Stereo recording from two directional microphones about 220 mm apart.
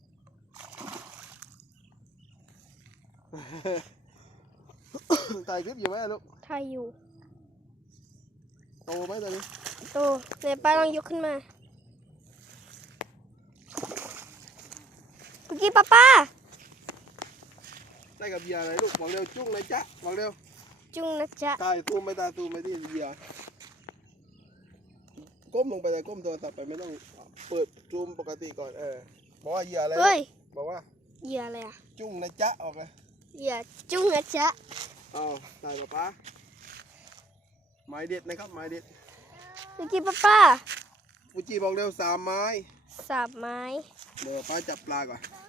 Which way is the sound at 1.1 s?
5° right (ahead or behind).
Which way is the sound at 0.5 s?
5° right (ahead or behind).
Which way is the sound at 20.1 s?
45° left (ahead or behind).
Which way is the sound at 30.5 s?
15° right (ahead or behind).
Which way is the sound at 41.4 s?
35° left (ahead or behind).